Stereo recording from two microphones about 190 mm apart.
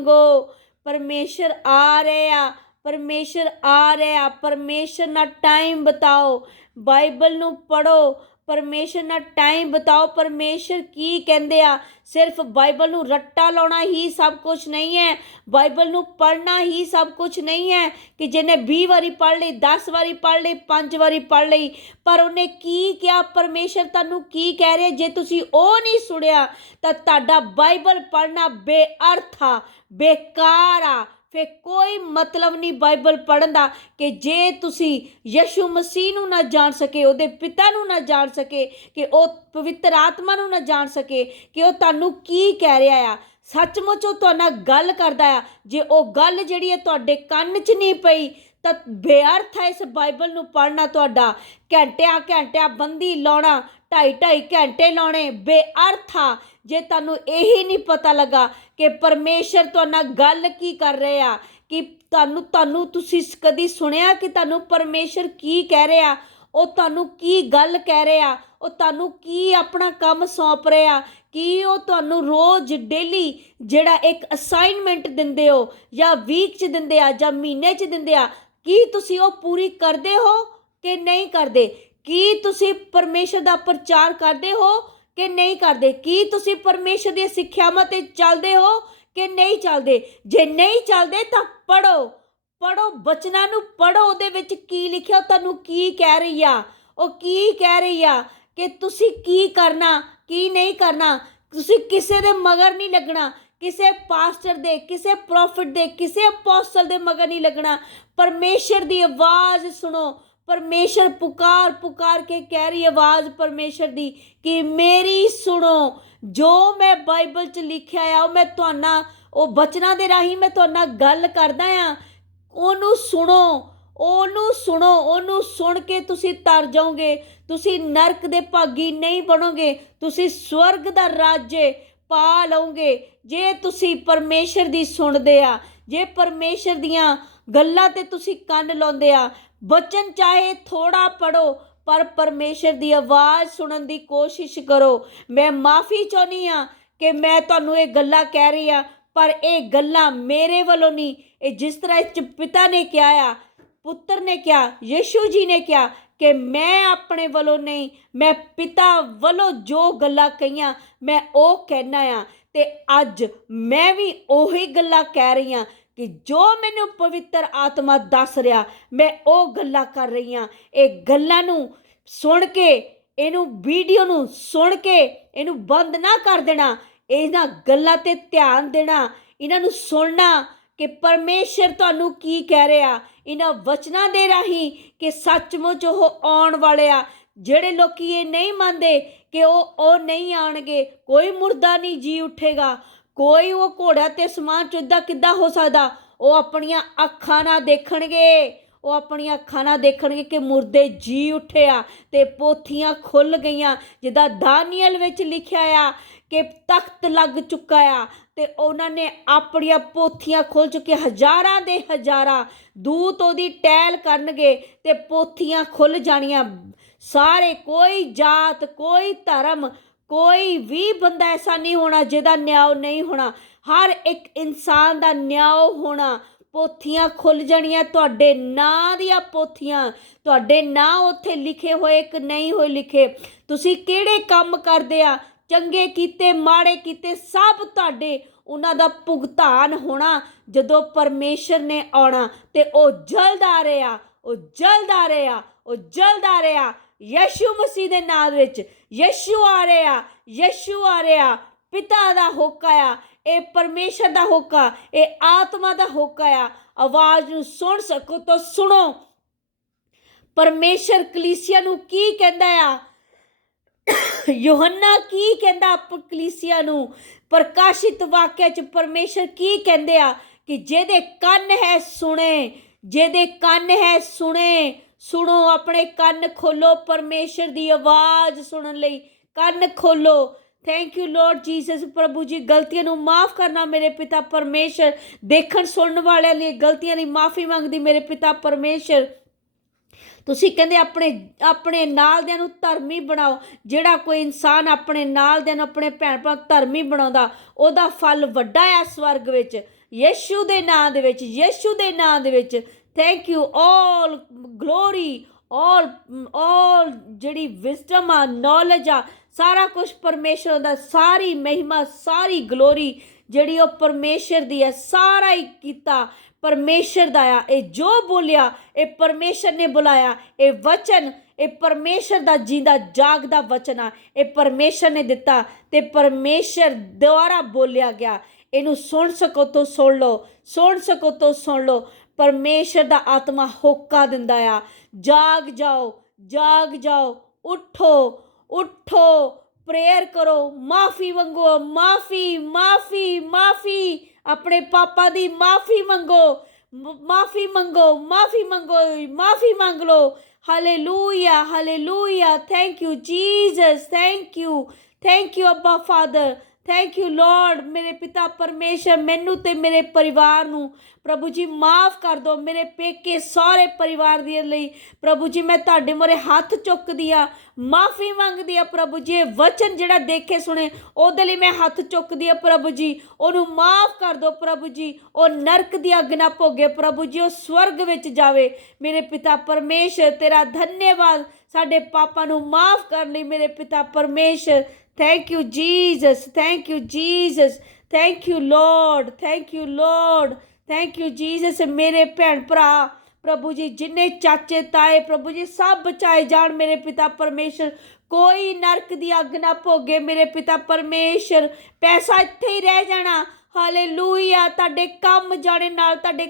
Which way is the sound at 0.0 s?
35° left (ahead or behind).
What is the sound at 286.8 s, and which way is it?
A woman's voice, 35° left (ahead or behind).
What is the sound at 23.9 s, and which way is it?
Speech, 30° left (ahead or behind).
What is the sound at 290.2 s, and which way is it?
A woman's voice, 35° left (ahead or behind).